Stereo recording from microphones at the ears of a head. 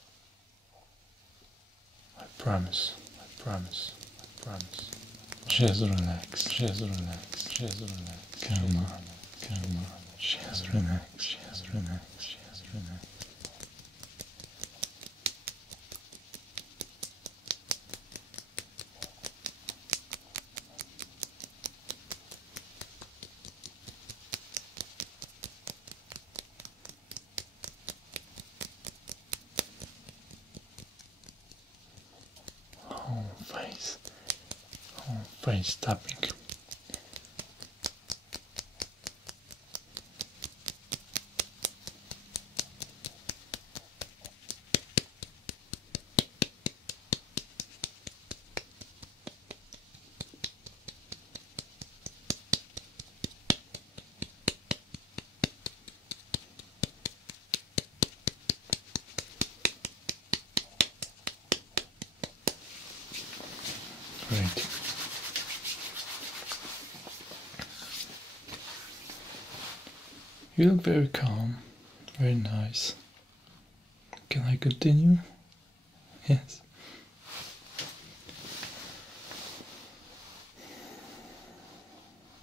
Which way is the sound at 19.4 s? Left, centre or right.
Right.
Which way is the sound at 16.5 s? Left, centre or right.
Right.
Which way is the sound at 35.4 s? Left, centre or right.
Centre.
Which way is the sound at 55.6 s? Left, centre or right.
Left.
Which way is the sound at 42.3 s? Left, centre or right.
Left.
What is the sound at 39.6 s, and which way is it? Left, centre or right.
Shuffling cards, right.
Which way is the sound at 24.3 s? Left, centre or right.
Right.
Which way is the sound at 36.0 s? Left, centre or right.
Right.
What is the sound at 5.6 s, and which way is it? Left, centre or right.
Speech, centre.